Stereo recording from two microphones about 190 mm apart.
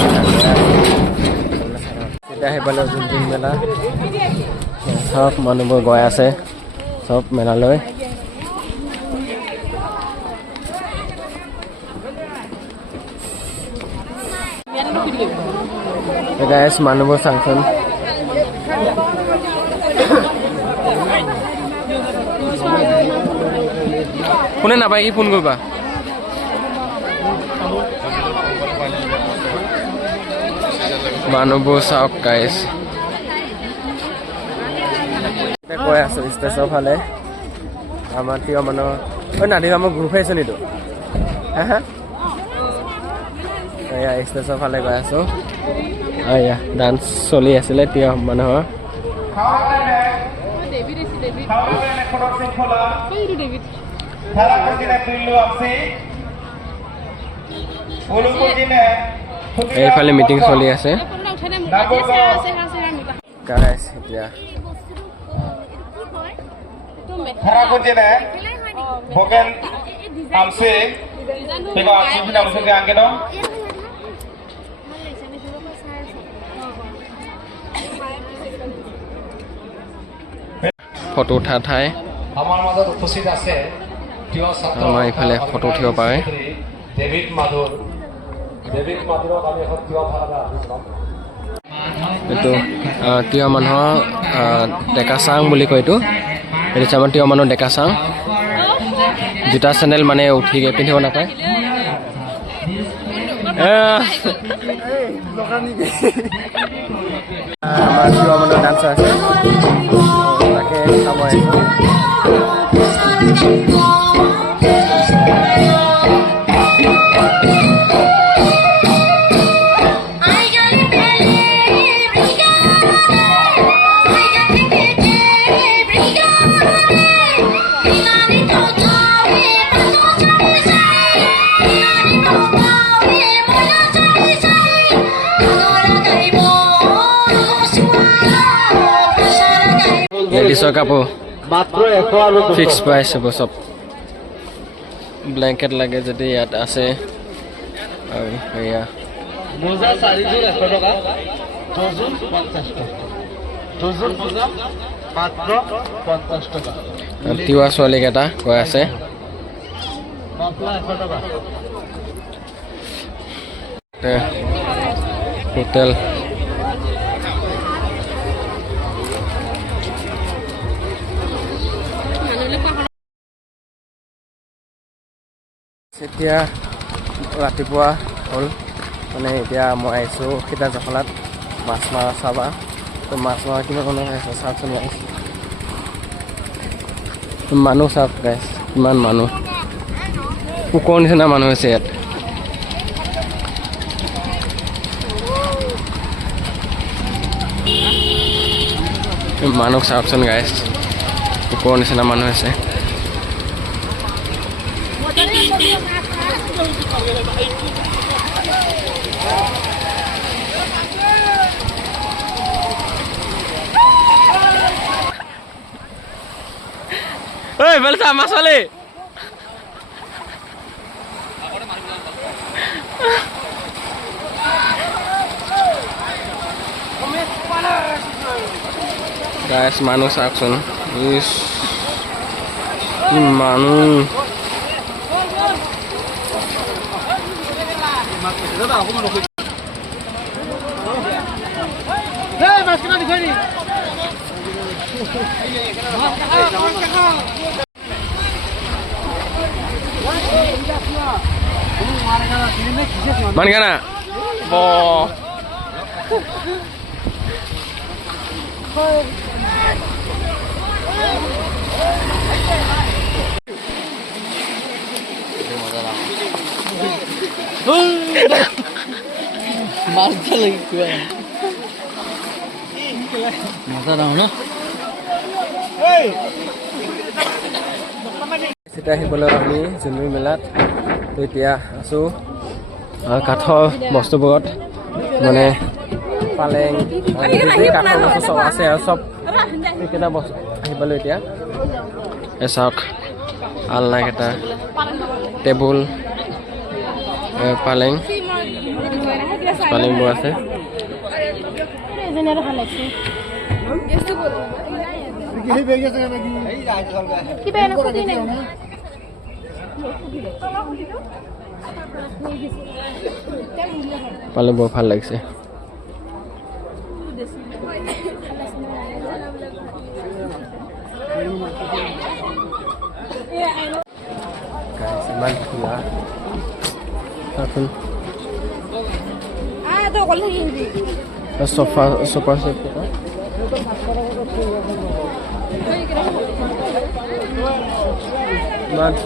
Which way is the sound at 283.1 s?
5° left (ahead or behind).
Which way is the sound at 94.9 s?
Centre (ahead or behind).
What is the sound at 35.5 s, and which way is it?
Speech, 10° right (ahead or behind).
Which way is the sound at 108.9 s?
10° left (ahead or behind).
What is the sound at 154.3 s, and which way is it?
Speech, 30° right (ahead or behind).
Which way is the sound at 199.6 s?
5° left (ahead or behind).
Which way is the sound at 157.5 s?
Centre (ahead or behind).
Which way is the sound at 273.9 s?
60° right (ahead or behind).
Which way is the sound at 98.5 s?
45° left (ahead or behind).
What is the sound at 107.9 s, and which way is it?
Speech, 10° right (ahead or behind).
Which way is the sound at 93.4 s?
5° left (ahead or behind).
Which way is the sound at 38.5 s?
15° right (ahead or behind).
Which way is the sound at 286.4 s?
10° right (ahead or behind).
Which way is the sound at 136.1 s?
65° right (ahead or behind).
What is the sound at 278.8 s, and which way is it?
Speech, 10° right (ahead or behind).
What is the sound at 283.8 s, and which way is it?
Speech, 30° left (ahead or behind).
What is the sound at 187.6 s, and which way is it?
Speech, 20° left (ahead or behind).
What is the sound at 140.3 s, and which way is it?
A man's voice, 5° left (ahead or behind).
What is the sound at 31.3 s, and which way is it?
A man's voice, 5° left (ahead or behind).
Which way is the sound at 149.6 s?
45° left (ahead or behind).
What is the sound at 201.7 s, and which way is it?
Speech, 5° left (ahead or behind).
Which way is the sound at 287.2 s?
60° right (ahead or behind).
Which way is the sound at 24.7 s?
10° left (ahead or behind).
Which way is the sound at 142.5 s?
Centre (ahead or behind).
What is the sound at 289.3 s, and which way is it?
Chatter, 65° right (ahead or behind).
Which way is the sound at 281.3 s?
15° right (ahead or behind).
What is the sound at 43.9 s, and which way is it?
A man's voice, 15° right (ahead or behind).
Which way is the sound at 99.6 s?
5° left (ahead or behind).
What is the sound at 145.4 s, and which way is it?
Speech, centre (ahead or behind).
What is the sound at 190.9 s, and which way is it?
Speech, 5° left (ahead or behind).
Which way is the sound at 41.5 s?
15° right (ahead or behind).